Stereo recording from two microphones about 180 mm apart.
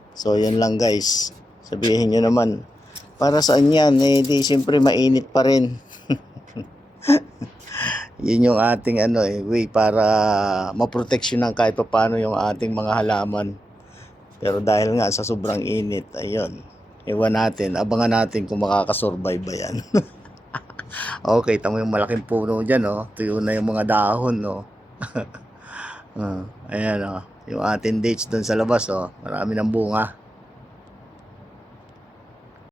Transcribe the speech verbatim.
So yan lang guys. Sabihin nyo naman, para saan yan? Eh di siyempre mainit pa rin. Yun yung ating ano eh, way para maproteksyonan kahit pa paano yung ating mga halaman. Pero dahil nga sa sobrang init, ayun. Ewan natin, abangan natin kung makakasurvive ba yan. Okay, tamo yung malaking puno dyan, oh. Tuyo na yung mga dahon, no. uh, ayan, oh. Yung ating dates dun sa labas, oh. Marami ng bunga.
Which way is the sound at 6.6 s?
15° left (ahead or behind).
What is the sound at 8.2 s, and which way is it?
Speech, 5° right (ahead or behind).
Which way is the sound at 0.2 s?
20° left (ahead or behind).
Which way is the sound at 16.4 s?
15° left (ahead or behind).